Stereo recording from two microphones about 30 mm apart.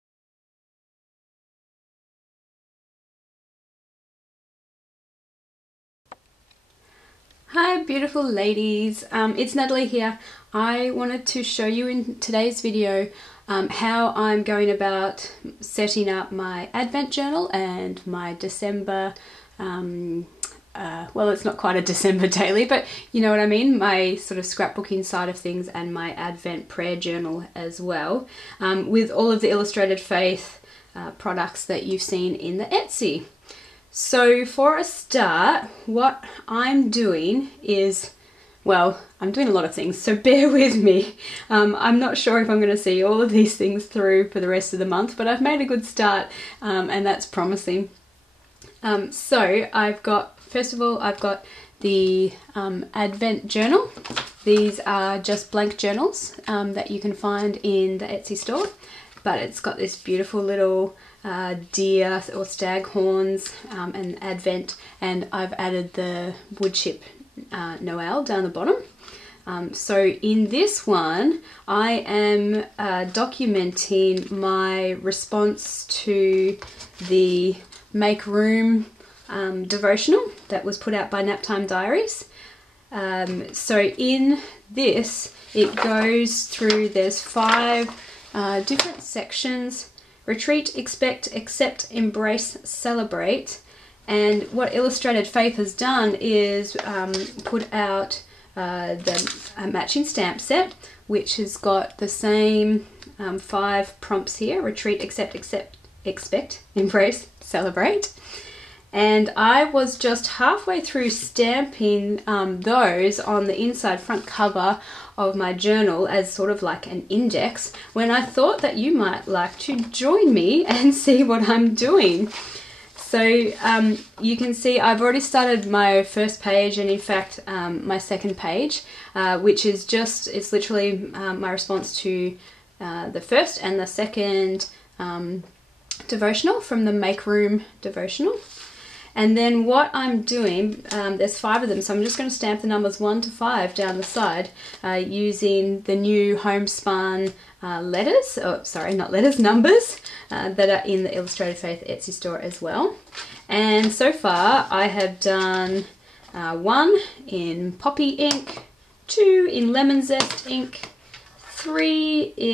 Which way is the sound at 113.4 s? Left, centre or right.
Left.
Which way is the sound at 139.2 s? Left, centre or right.
Left.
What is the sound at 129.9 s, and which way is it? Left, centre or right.
Speech, left.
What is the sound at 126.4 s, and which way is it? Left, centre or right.
A woman's voice, left.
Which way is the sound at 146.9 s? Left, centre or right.
Centre.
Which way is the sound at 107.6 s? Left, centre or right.
Centre.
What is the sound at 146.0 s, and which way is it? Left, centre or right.
Speech, centre.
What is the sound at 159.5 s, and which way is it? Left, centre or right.
Speech, left.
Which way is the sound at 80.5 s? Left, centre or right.
Left.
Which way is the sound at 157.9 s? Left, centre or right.
Centre.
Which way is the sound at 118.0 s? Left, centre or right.
Left.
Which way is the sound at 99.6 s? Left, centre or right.
Centre.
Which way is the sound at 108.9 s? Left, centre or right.
Left.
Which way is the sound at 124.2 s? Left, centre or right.
Left.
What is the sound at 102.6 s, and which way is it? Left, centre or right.
Speech, centre.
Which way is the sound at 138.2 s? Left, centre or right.
Centre.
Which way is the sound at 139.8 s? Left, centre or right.
Left.